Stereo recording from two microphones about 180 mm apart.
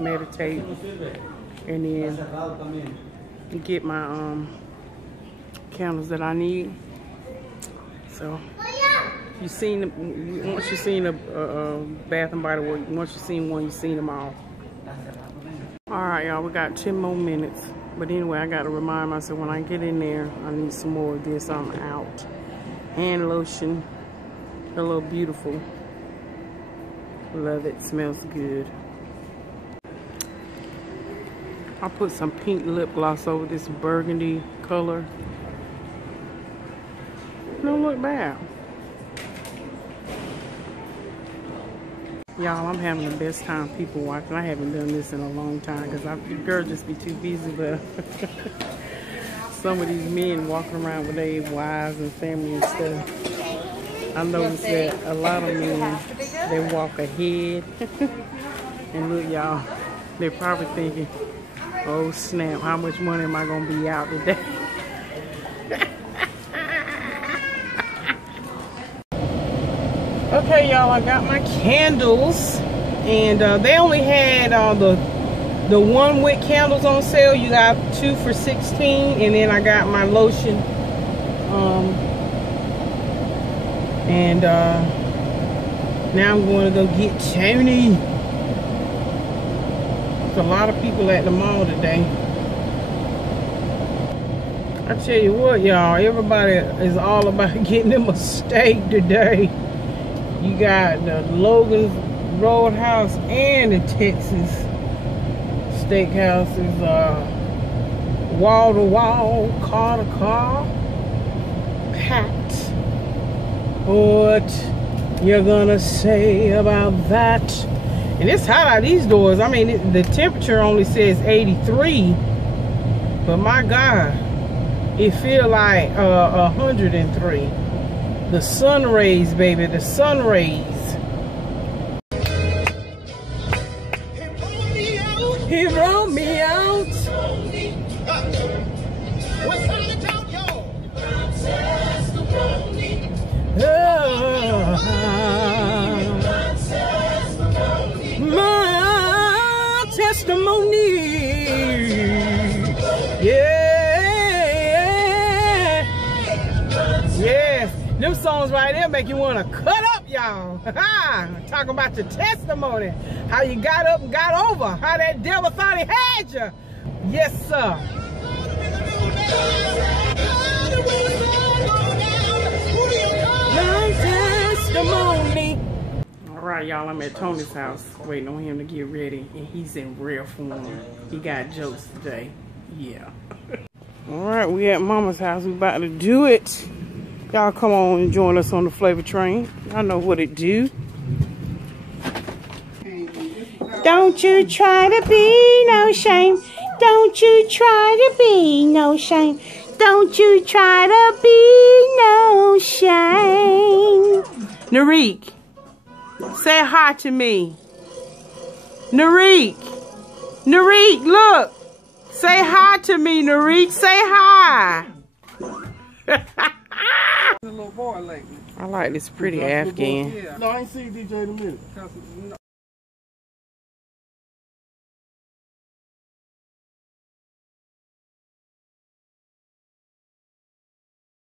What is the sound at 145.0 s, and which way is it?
Music, 5° right (ahead or behind).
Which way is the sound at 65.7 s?
Centre (ahead or behind).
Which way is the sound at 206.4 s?
10° left (ahead or behind).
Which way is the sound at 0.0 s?
10° right (ahead or behind).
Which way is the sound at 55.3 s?
5° right (ahead or behind).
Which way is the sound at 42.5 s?
10° right (ahead or behind).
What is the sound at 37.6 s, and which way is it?
Speech, 5° right (ahead or behind).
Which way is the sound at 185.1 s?
10° left (ahead or behind).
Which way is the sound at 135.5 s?
10° right (ahead or behind).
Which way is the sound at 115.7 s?
5° left (ahead or behind).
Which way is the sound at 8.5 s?
60° right (ahead or behind).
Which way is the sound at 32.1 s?
5° right (ahead or behind).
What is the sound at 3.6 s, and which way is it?
Speech, 10° right (ahead or behind).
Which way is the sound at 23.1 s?
20° right (ahead or behind).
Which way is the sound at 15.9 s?
5° right (ahead or behind).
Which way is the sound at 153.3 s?
Centre (ahead or behind).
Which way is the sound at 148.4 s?
10° right (ahead or behind).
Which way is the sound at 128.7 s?
10° right (ahead or behind).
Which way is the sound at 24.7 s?
20° right (ahead or behind).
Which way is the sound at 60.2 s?
5° right (ahead or behind).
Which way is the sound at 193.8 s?
5° left (ahead or behind).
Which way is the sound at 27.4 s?
10° right (ahead or behind).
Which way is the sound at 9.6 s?
5° right (ahead or behind).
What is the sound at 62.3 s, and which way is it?
Speech, 5° right (ahead or behind).